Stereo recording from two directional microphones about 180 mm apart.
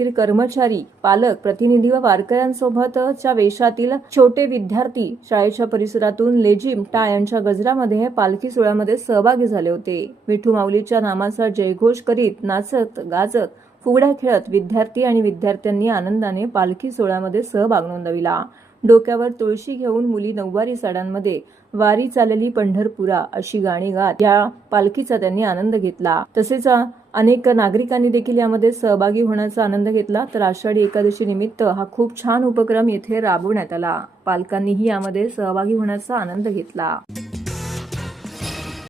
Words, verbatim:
कर्मचारी, पालक, प्रतिनिधी व वारकऱ्यांसोबतच्या वेशातील छोटे विद्यार्थी शाळेच्या परिसरातून लेझिम टाळ्यांच्या गजरामध्ये पालखी सोहळ्यामध्ये सहभागी झाले होते. विठू माऊलीच्या नामाचा जयघोष करीत, नाचत गाजत, फुगड्या खेळत विद्यार्थी आणि विद्यार्थ्यांनी आनंदाने पालखी सोहळ्यामध्ये सहभाग नोंदविला. डोक्यावर तुळशी घेऊन मुली नऊवारी साड्यांमध्ये वारी चालली पंढरपुरा अशी गाणी गात या पालखीचा त्यांनी आनंद घेतला. तसेच अनेक नागरिकांनी देखील यामध्ये सहभागी होण्याचा आनंद घेतला. तर आषाढी एकादशी निमित्त हा खूप छान उपक्रम येथे राबवण्यात आला. पालकांनीही यामध्ये सहभागी होण्याचा आनंद घेतला.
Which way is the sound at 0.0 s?
20° right (ahead or behind).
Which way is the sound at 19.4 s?
15° right (ahead or behind).